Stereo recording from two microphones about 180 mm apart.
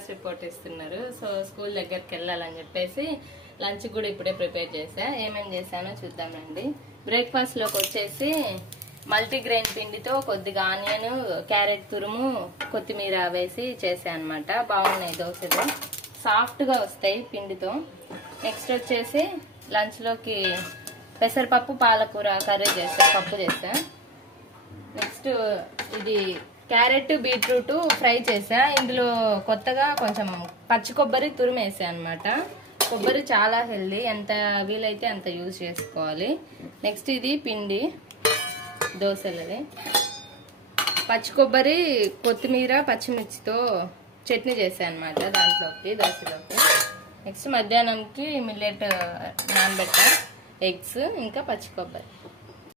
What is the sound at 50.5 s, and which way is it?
A woman's voice, 45° right (ahead or behind).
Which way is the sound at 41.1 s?
60° right (ahead or behind).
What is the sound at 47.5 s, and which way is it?
A woman's voice, 30° right (ahead or behind).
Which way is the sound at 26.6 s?
40° right (ahead or behind).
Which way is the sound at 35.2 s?
50° right (ahead or behind).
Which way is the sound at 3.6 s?
30° right (ahead or behind).